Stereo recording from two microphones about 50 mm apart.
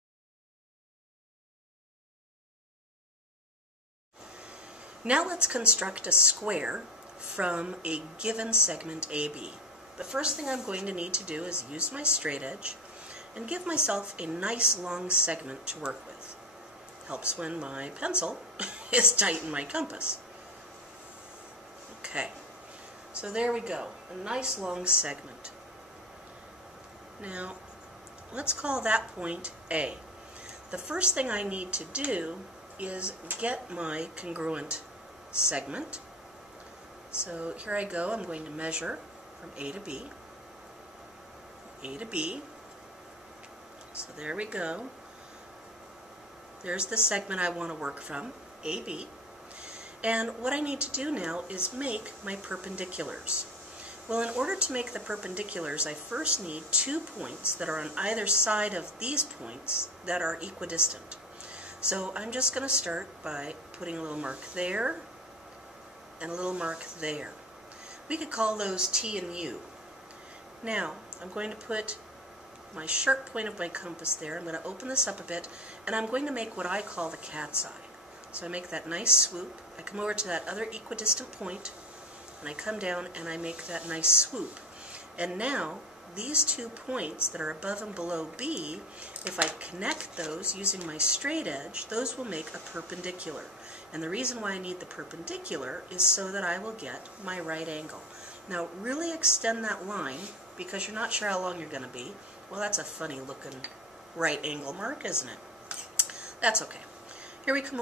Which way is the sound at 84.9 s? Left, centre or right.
Right.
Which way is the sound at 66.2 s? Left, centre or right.
Right.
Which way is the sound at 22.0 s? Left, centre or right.
Right.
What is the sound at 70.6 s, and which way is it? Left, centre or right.
A woman's voice, centre.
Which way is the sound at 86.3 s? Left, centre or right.
Right.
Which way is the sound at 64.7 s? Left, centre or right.
Centre.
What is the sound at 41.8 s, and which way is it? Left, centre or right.
Speech, right.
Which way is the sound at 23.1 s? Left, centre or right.
Right.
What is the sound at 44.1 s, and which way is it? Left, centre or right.
Speech, right.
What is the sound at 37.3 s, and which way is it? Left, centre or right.
Speech, right.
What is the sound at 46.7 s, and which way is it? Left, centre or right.
A woman's voice, centre.